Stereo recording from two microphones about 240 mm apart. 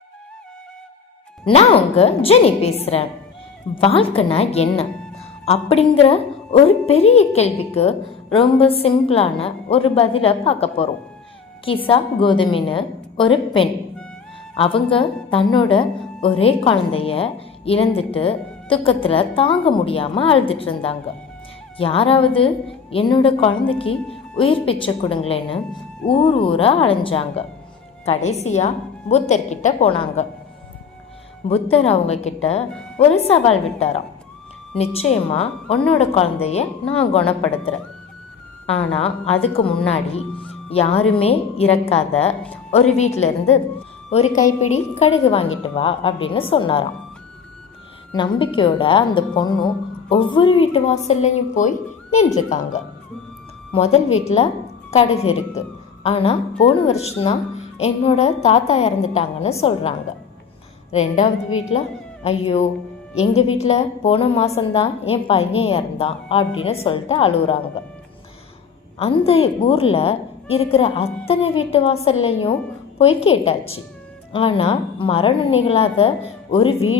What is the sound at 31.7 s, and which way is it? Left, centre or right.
A woman's voice, left.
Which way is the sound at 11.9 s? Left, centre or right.
Left.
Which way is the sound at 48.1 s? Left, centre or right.
Centre.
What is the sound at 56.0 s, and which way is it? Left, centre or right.
A woman's voice, left.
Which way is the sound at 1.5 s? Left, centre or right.
Left.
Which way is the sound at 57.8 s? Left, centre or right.
Left.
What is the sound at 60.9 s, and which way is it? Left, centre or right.
A woman's voice, left.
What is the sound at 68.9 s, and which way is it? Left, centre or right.
A woman's voice, left.